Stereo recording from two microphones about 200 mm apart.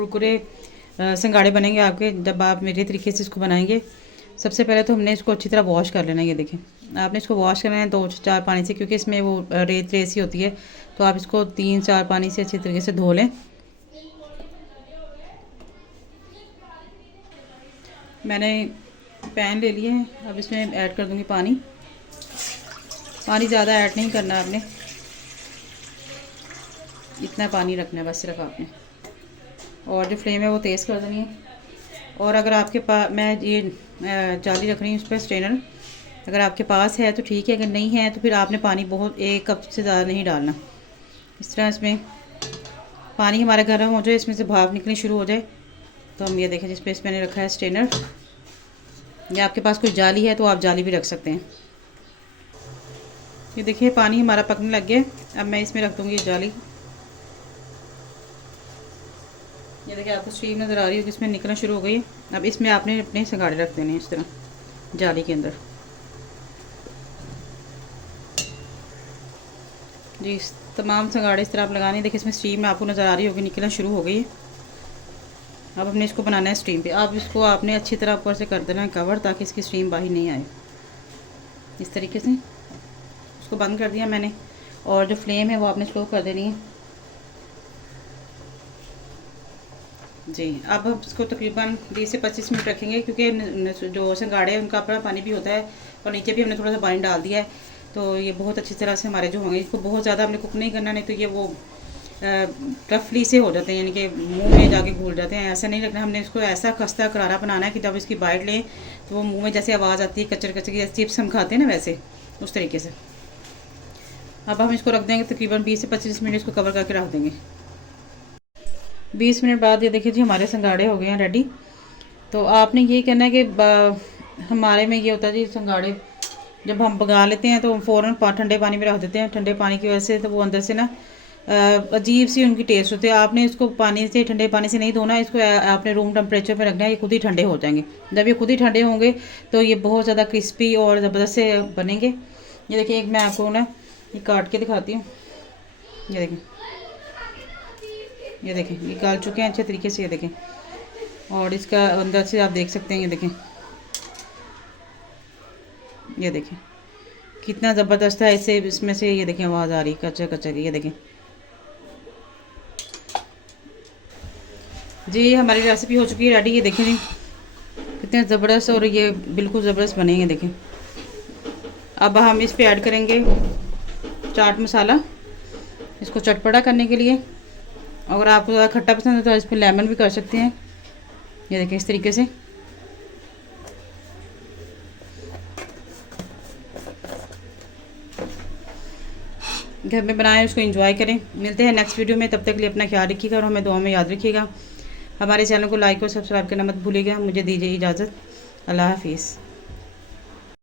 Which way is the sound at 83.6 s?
55° left (ahead or behind).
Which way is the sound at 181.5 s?
50° left (ahead or behind).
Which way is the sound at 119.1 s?
50° left (ahead or behind).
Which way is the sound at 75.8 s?
55° left (ahead or behind).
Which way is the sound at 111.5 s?
60° left (ahead or behind).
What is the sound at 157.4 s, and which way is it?
A woman's voice, 50° left (ahead or behind).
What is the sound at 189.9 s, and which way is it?
A woman's voice, 50° left (ahead or behind).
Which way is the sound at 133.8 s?
50° left (ahead or behind).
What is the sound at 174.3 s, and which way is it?
A woman's voice, 55° left (ahead or behind).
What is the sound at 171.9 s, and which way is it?
A woman's voice, 55° left (ahead or behind).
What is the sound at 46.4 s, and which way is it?
Speech, 50° left (ahead or behind).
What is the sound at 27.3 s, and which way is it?
Speech, 50° left (ahead or behind).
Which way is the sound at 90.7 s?
55° left (ahead or behind).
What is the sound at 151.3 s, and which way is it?
Speech, 55° left (ahead or behind).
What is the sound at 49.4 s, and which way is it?
Speech, 50° left (ahead or behind).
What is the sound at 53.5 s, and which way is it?
Speech, 55° left (ahead or behind).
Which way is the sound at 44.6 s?
50° left (ahead or behind).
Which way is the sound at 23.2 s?
45° left (ahead or behind).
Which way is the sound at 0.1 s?
55° left (ahead or behind).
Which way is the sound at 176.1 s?
45° left (ahead or behind).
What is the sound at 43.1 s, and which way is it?
Speech, 50° left (ahead or behind).